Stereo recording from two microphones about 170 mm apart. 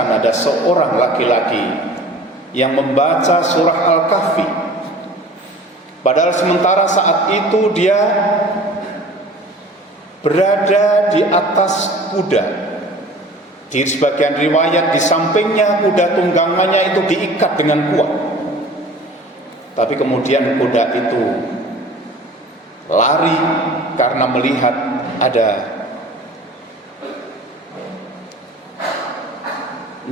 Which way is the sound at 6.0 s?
45° left (ahead or behind).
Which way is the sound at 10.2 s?
45° left (ahead or behind).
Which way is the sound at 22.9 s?
45° left (ahead or behind).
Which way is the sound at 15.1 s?
45° left (ahead or behind).